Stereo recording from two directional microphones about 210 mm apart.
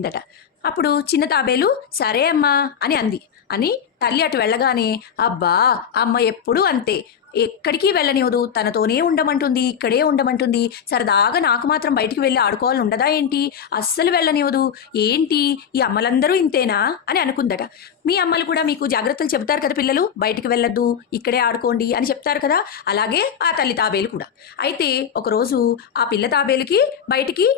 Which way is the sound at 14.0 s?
50° left (ahead or behind).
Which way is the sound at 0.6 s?
50° left (ahead or behind).